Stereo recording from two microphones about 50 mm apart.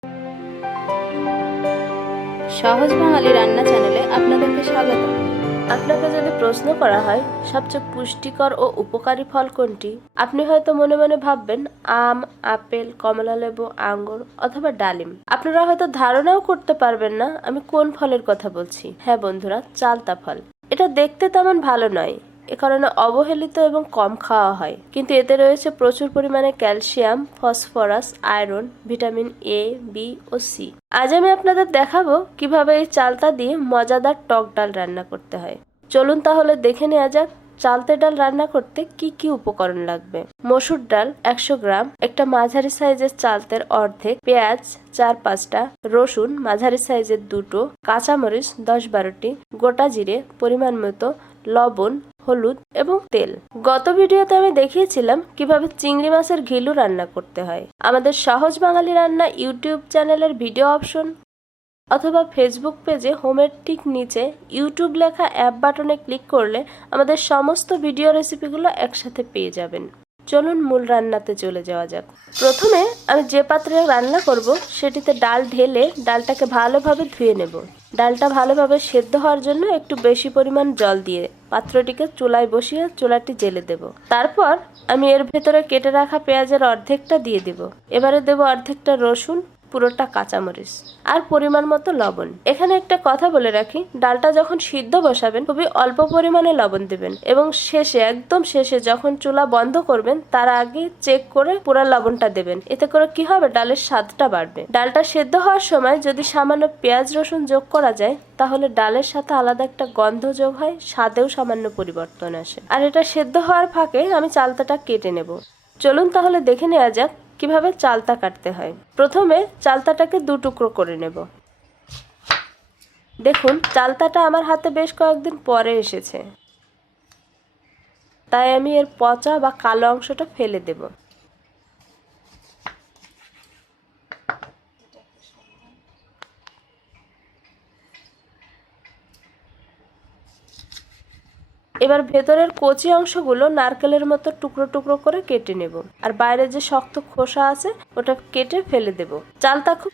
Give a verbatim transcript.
সহজ বাঙালি রান্না চ্যানেলে আপনাদেরকে স্বাগত। আপনাকে যদি প্রশ্ন করা হয় সবচেয়ে পুষ্টিকর ও উপকারী ফল কোনটি, আপনি হয়তো মনে মনে ভাববেন আম, আপেল, কমলালেবু, আঙ্গুর অথবা ডালিম। আপনারা হয়তো ধারণাও করতে পারবেন না আমি কোন ফলের কথা বলছি। হ্যাঁ বন্ধুরা, চালতা ফল। এটা দেখতে তেমন ভালো নয়, এ কারণে অবহেলিত এবং কম খাওয়া হয়, কিন্তু এতে রয়েছে প্রচুর পরিমাণে calcium, phosphorus, iron, vitamin A, B O C. আজ আমি আপনাদের দেখাবো কিভাবে এই চালতা দিয়ে মজাদার টক ডাল রান্না করতে হয়। চলুন তাহলে দেখে নেওয়া যাক চালতা ডাল রান্না করতে কি কি উপকরণ লাগবে। মসুর ডাল একশো গ্রাম, একটা মাঝারি সাইজের চালতের অর্ধেক, পেঁয়াজ চার পাঁচটা, রসুন মাঝারি সাইজের দুটো, কাঁচামরিচ দশ বারোটি, গোটা জিরে পরিমাণ মতো, লবণ, হলুদ এবং তেল। গত ভিডিওতে আমি দেখিয়েছিলাম কিভাবে চিংড়ি মাছের ঘিলু রান্না করতে হয়। আমাদের সহজ বাঙালি রান্না ইউটিউব চ্যানেলের ভিডিও অপশন অথবা ফেসবুক পেজে হোমের ঠিক নিচে ইউটিউব লেখা অ্যাপ বাটনে ক্লিক করলে আমাদের সমস্ত ভিডিও রেসিপিগুলো একসাথে পেয়ে যাবেন। চলুন মূল রান্নাতে চলে যাওয়া যাক। প্রথমে আমি যে পাত্রে রান্না করব সেটিতে ডাল ঢেলে ডালটাকে ভালোভাবে ধুয়ে নেব। ডালটা ভালোভাবে সেদ্ধ হওয়ার জন্য একটু বেশি পরিমাণ জল দিয়ে পাত্রটিকে চুলায় বসিয়ে চুলাটি জ্বেলে দেব। তারপর আমি এর ভেতরে কেটে রাখা পেঁয়াজের অর্ধেকটা দিয়ে দেব। এবারে দেব অর্ধেকটা রসুন, পুরোটা কাঁচামরিচ আর পরিমাণ মতো লবণ। এখানে একটা কথা বলে রাখি, ডালটা যখন সিদ্ধ বসাবেন খুবই অল্প পরিমাণে লবণ দেবেন এবং শেষে একদম শেষে যখন চুলা বন্ধ করবেন তার আগে চেক করে পুরো লবণটা দেবেন। এতে করে কি হবে, ডালের স্বাদটা বাড়বে। ডালটা সেদ্ধ হওয়ার সময় যদি সামান্য পেঁয়াজ রসুন যোগ করা যায় তাহলে ডালের সাথে আলাদা একটা গন্ধ যোগ হয়, স্বাদেও সামান্য পরিবর্তন আসে। আর এটা সেদ্ধ হওয়ার ফাঁকে আমি চালতাটা কেটে নেব। চলুন তাহলে দেখে নেওয়া যাক কিভাবে চালতা কাটতে হয়। প্রথমে চালতাটাকে দু টুকরো করে নেব। দেখুন চালতাটা আমার হাতে বেশ কয়েকদিন পরে এসেছে, তাই আমি এর পচা বা কালো অংশটা ফেলে দেব। এবার ভেতরের কচি অংশগুলো নারকেলের মতো টুকরো টুকরো করে কেটে নেব, আর বাইরে যে শক্ত খোসা আছে ওটা কেটে ফেলে দেব। চালতা খুব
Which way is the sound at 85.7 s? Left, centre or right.
Right.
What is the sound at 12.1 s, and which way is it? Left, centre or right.
Speech, right.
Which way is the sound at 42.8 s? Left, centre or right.
Right.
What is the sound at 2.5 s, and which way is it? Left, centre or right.
Speech, right.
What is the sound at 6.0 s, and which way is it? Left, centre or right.
Speech, right.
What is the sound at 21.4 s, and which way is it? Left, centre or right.
A woman's voice, right.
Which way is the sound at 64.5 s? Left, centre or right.
Right.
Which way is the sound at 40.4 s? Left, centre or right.
Right.